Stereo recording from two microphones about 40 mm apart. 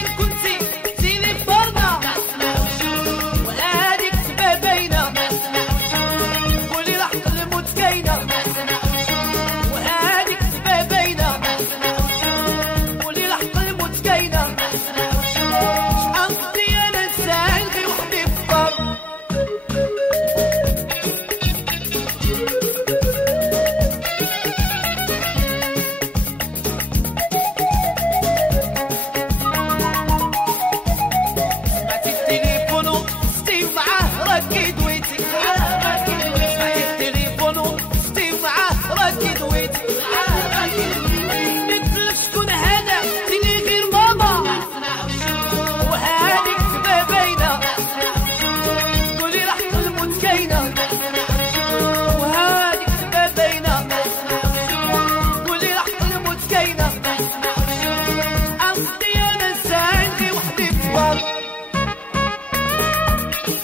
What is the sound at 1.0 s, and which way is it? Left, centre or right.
Music, left.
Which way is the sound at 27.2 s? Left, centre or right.
Left.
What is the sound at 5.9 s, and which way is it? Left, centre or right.
Music, left.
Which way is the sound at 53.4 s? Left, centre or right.
Left.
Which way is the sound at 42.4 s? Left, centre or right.
Left.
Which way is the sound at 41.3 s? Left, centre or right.
Left.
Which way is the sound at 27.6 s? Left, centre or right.
Left.